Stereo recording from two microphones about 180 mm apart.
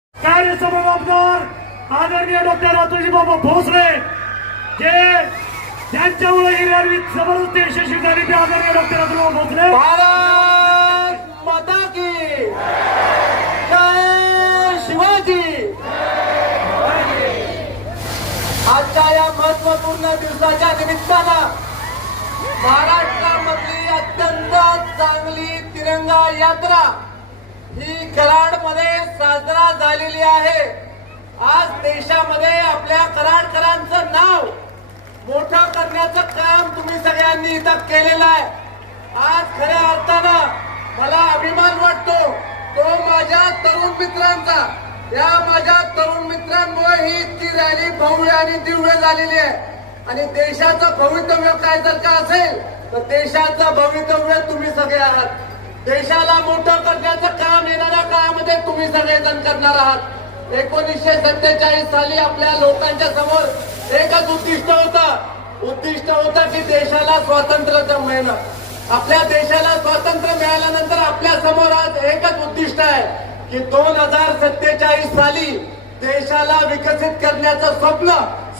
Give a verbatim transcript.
कार्यसभापती आदरणीय डॉक्टर रातोजी बाबा भोसले जे त्यांच्यामुळे ही रॅली जबरदस्त यशस्वी झाली ते आदरणीय डॉक्टर रातोजी बाबा भोसले भारत माता की जय शिवाजी। आजच्या या महत्वपूर्ण दिवसाच्या निमित्तानं महाराष्ट्रामधली अत्यंत चांगली तिरंगा यात्रा ही कराडमध्ये साजरा झालेली आहे। आज देशामध्ये आपल्या कराडकरांचं नाव मोठं करण्याचं काम तुम्ही सगळ्यांनी इथं केलेलं आहे। आज खऱ्या अर्थानं मला अभिमान वाटतो तो माझ्या तरुण मित्रांचा। या माझ्या तरुण मित्रांमुळे ही इतकी रॅली भव्य आणि दिव्य झालेली आहे आणि देशाचं भवितव्य काय जर का असेल तर देशाचं भवितव्य तुम्ही सगळे आहात। देशाला मोठं करण्याचं काम येणाऱ्या काळामध्ये तुम्ही सगळेजण करणार आहात। एकोणीसशे सत्तेचाळीस साली आपल्या लोकांच्या समोर एकच उद्दिष्ट होतं उद्दिष्ट होतं की देशाला स्वातंत्र्य मिळणं। आपल्या देशाला स्वातंत्र्य मिळाल्यानंतर आपल्या समोर आज एकच उद्दिष्ट आहे की दोन हजार सत्तेचाळीस साली देशाला विकसित करण्याचं स्वप्न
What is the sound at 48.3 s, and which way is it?
Speech, 70° right (ahead or behind).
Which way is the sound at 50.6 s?
70° right (ahead or behind).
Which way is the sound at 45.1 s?
65° right (ahead or behind).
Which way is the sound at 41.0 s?
40° right (ahead or behind).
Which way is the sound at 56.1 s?
40° right (ahead or behind).